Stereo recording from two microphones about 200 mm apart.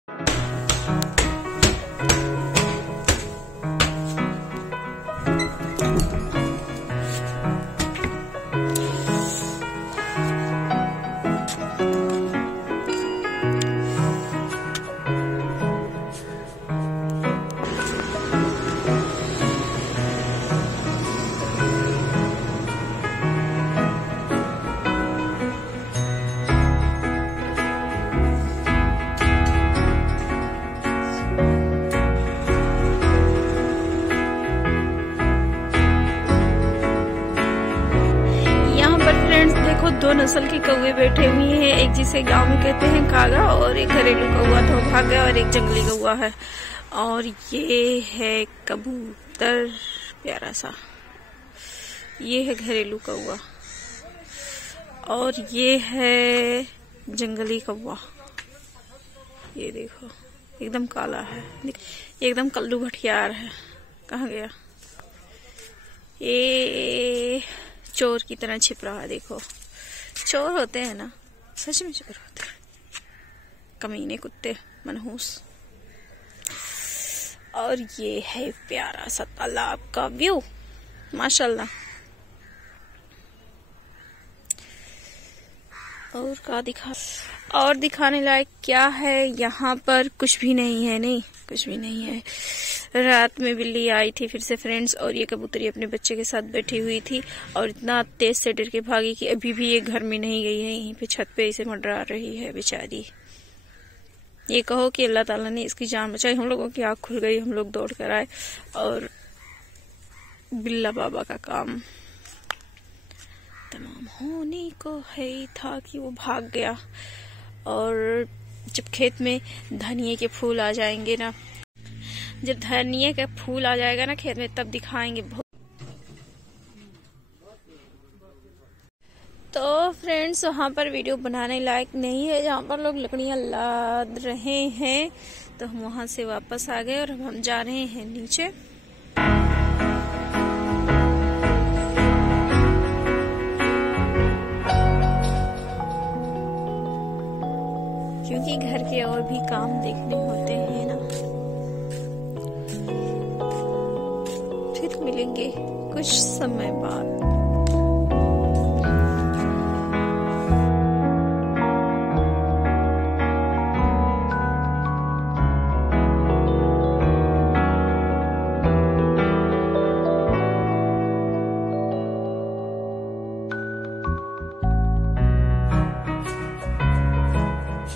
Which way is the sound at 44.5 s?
5° left (ahead or behind).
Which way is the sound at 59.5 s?
5° right (ahead or behind).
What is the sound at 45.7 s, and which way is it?
Speech, 10° right (ahead or behind).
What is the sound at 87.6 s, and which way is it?
Speech, 15° right (ahead or behind).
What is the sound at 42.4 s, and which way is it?
Speech, centre (ahead or behind).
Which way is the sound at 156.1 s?
Centre (ahead or behind).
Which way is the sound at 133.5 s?
15° right (ahead or behind).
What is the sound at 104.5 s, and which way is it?
A woman's voice, centre (ahead or behind).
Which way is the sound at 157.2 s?
Centre (ahead or behind).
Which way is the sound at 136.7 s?
Centre (ahead or behind).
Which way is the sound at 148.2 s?
Centre (ahead or behind).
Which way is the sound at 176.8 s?
Centre (ahead or behind).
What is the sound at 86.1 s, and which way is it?
A woman's voice, 10° left (ahead or behind).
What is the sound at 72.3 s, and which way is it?
Dog, centre (ahead or behind).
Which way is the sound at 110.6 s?
Centre (ahead or behind).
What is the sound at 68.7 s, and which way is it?
A woman's voice, centre (ahead or behind).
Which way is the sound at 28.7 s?
Centre (ahead or behind).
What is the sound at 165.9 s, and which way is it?
Music, centre (ahead or behind).